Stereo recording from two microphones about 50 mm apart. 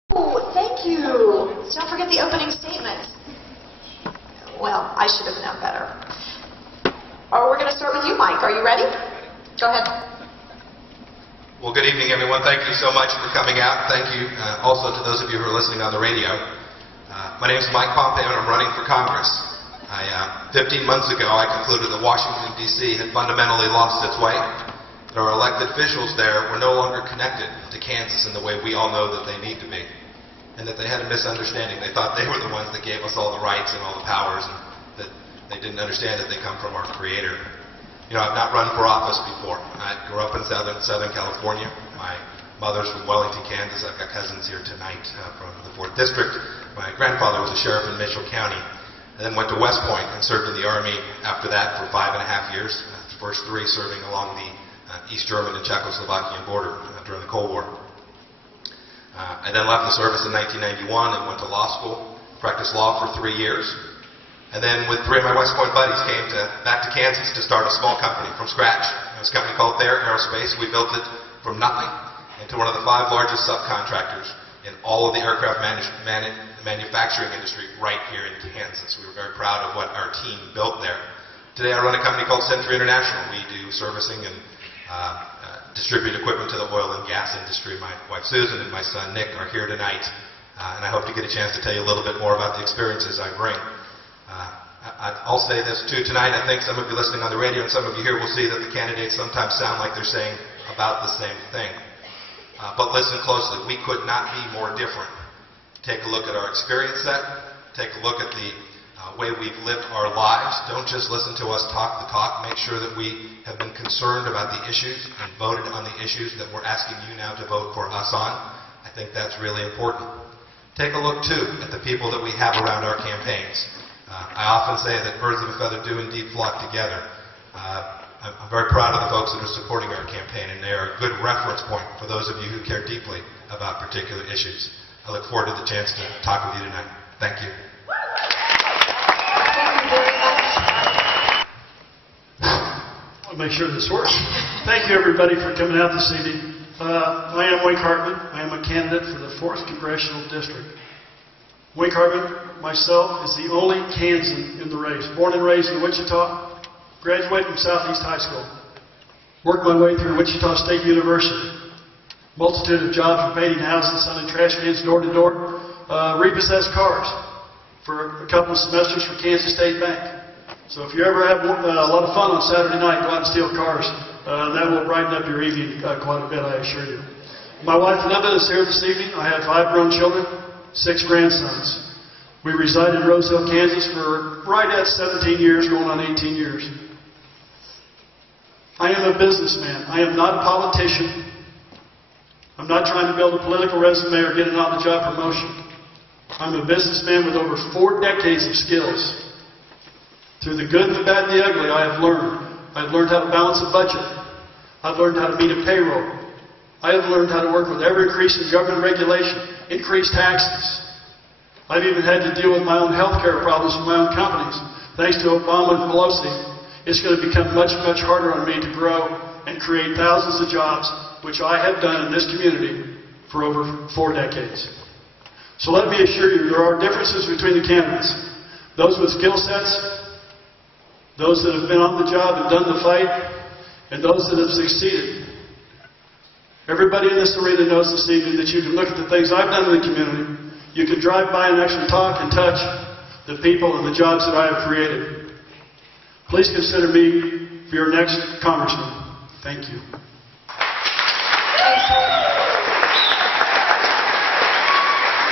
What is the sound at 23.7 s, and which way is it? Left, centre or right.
A man's voice, centre.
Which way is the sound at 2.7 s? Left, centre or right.
Left.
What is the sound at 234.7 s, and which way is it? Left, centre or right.
A man's voice, centre.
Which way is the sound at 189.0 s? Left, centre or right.
Centre.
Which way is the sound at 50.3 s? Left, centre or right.
Centre.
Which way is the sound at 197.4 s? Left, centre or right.
Left.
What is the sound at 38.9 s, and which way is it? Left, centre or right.
A man's voice, centre.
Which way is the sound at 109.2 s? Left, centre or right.
Centre.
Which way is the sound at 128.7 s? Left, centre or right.
Centre.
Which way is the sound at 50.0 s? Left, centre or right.
Left.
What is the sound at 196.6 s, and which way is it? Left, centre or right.
A man's voice, centre.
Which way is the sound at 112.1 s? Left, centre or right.
Centre.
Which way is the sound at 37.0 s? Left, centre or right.
Centre.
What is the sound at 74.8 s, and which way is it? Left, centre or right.
A man's voice, centre.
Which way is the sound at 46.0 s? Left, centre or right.
Centre.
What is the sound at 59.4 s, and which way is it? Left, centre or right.
A man's voice, centre.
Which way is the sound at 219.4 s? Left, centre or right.
Centre.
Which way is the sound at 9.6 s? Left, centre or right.
Left.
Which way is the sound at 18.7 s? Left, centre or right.
Centre.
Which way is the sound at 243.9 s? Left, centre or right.
Centre.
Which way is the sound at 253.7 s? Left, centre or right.
Right.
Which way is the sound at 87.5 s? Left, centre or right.
Left.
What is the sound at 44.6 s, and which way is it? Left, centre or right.
A man's voice, centre.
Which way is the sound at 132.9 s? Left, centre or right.
Left.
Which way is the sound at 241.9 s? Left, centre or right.
Left.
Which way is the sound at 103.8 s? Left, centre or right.
Left.